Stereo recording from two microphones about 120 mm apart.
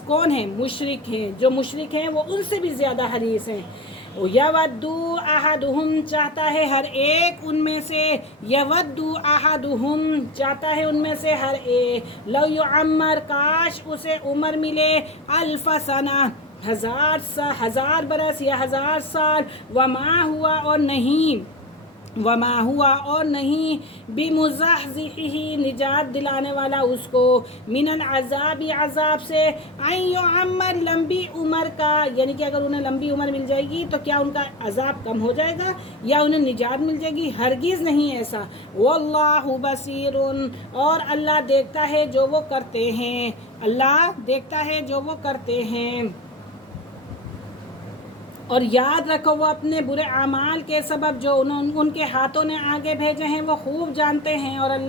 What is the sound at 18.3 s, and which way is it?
Speech, 50° left (ahead or behind).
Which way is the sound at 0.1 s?
60° left (ahead or behind).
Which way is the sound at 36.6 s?
50° left (ahead or behind).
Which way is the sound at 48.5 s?
45° left (ahead or behind).